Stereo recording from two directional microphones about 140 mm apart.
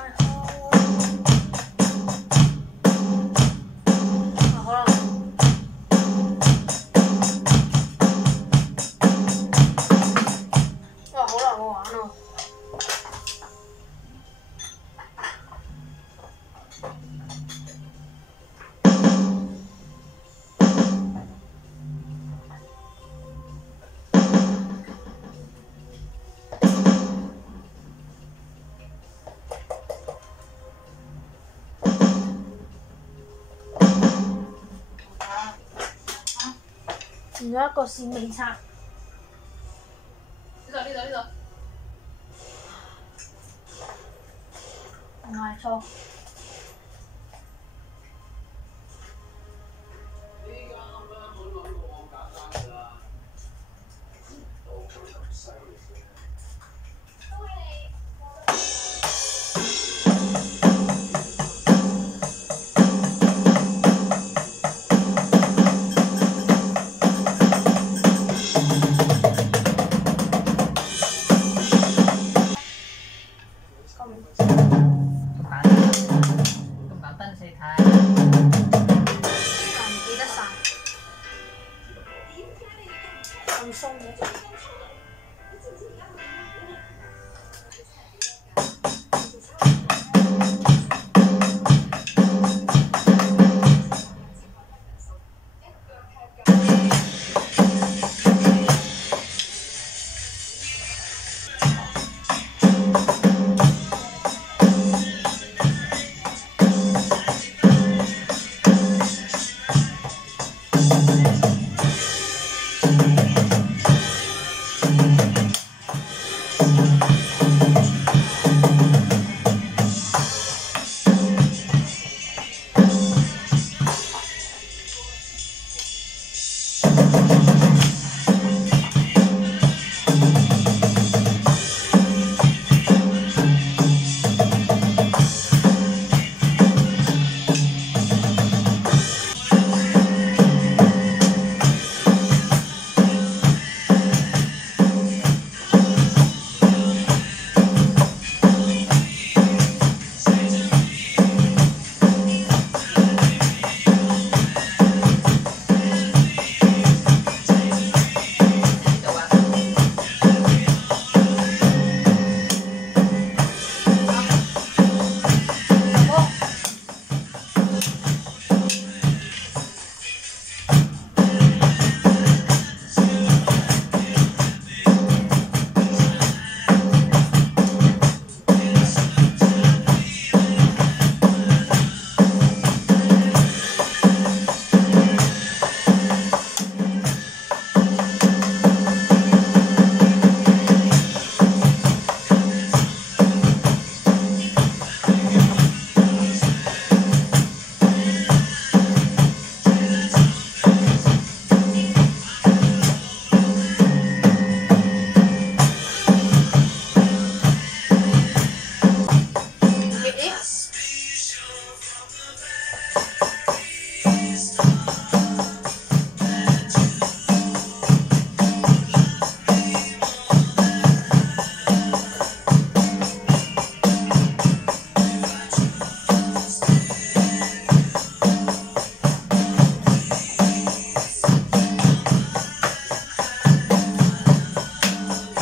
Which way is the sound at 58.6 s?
Centre (ahead or behind).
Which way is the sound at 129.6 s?
Centre (ahead or behind).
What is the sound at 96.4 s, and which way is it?
Music, centre (ahead or behind).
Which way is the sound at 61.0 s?
Centre (ahead or behind).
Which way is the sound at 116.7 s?
Centre (ahead or behind).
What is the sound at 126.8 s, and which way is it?
Music, centre (ahead or behind).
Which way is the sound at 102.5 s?
Centre (ahead or behind).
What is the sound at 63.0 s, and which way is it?
Music, centre (ahead or behind).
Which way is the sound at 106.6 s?
Centre (ahead or behind).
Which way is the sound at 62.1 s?
15° right (ahead or behind).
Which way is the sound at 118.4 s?
Centre (ahead or behind).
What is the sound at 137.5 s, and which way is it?
Drum, centre (ahead or behind).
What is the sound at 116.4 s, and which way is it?
Music, 25° left (ahead or behind).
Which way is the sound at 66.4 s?
5° right (ahead or behind).